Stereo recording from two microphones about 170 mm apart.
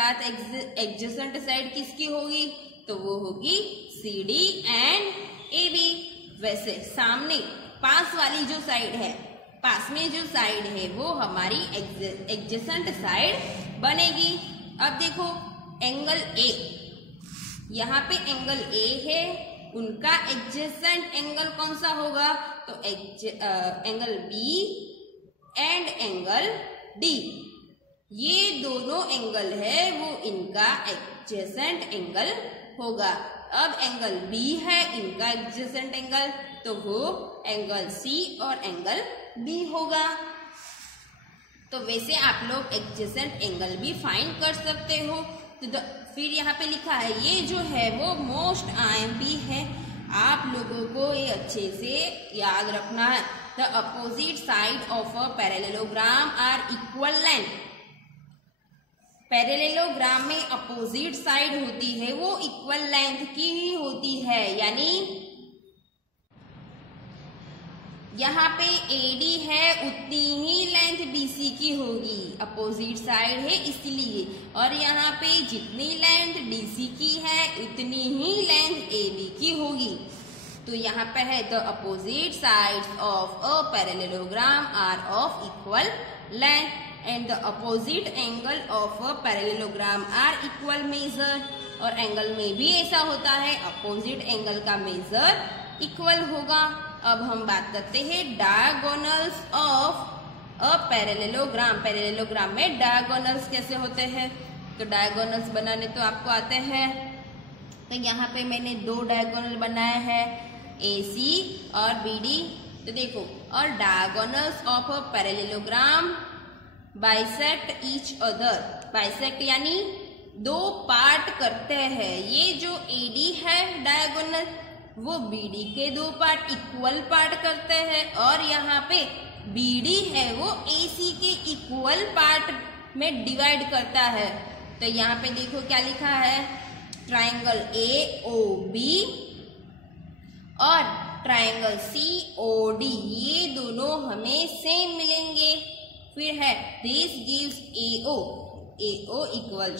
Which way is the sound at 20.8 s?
35° right (ahead or behind).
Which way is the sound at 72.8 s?
40° right (ahead or behind).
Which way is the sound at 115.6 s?
35° right (ahead or behind).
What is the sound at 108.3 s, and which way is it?
A woman's voice, 40° right (ahead or behind).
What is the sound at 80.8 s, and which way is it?
A woman's voice, 35° right (ahead or behind).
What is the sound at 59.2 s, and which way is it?
A woman's voice, 40° right (ahead or behind).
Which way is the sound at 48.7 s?
40° right (ahead or behind).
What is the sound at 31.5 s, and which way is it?
A woman's voice, 35° right (ahead or behind).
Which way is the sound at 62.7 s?
40° right (ahead or behind).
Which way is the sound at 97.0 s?
35° right (ahead or behind).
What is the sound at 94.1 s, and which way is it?
Speech, 40° right (ahead or behind).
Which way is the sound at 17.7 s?
35° right (ahead or behind).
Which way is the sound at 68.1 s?
40° right (ahead or behind).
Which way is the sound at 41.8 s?
35° right (ahead or behind).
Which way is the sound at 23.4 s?
35° right (ahead or behind).